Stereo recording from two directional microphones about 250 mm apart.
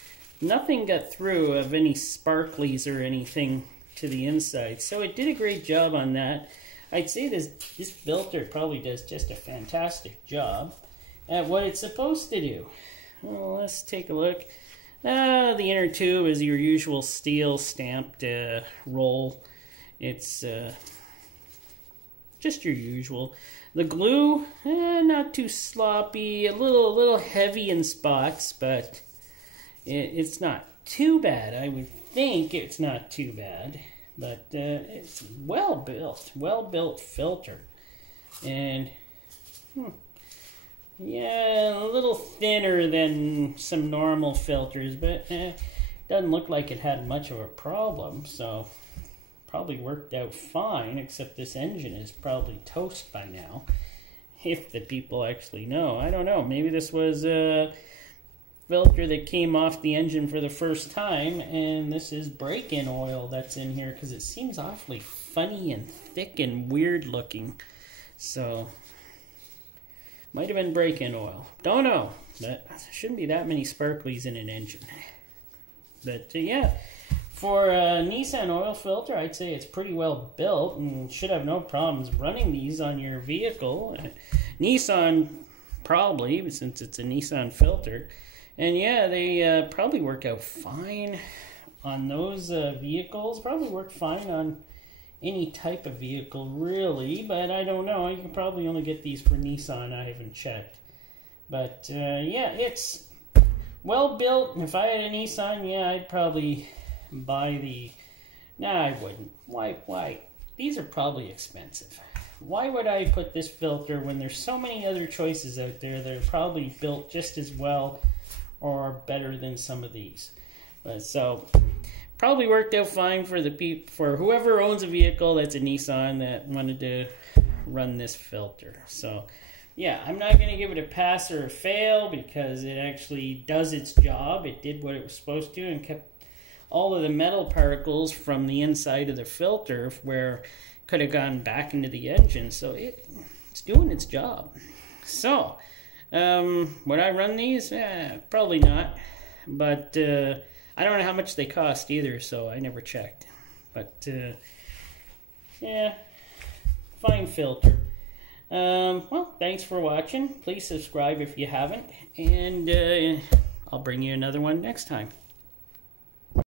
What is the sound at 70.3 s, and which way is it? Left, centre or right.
Speech, right.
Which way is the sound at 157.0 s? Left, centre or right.
Right.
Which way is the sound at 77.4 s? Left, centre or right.
Centre.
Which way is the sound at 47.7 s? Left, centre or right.
Centre.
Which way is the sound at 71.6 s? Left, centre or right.
Right.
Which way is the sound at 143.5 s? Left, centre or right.
Right.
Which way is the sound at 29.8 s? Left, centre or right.
Right.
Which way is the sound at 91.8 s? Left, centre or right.
Centre.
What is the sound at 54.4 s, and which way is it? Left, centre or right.
Speech, right.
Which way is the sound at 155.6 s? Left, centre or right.
Right.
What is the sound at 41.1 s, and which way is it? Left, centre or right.
Speech, right.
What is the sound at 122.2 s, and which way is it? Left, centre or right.
Speech, right.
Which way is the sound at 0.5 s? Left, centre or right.
Right.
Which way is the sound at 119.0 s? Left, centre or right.
Centre.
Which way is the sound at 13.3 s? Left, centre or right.
Right.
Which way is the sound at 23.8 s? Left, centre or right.
Right.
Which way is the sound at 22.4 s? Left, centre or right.
Right.